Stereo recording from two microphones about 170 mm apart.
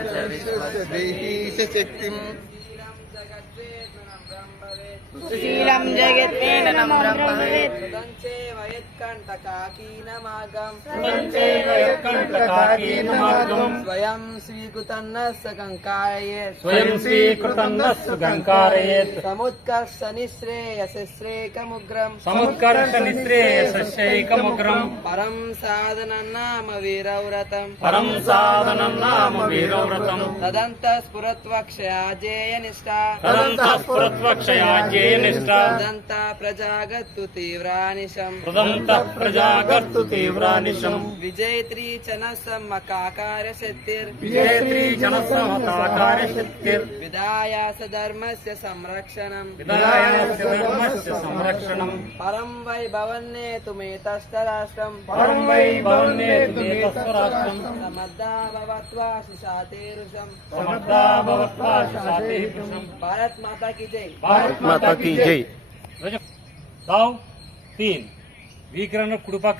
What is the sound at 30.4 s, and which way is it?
Speech, 55° right (ahead or behind).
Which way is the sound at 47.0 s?
45° right (ahead or behind).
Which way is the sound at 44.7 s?
20° right (ahead or behind).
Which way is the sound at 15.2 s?
Centre (ahead or behind).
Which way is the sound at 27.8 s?
35° right (ahead or behind).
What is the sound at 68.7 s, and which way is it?
A man's voice, 90° right.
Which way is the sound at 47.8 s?
60° right (ahead or behind).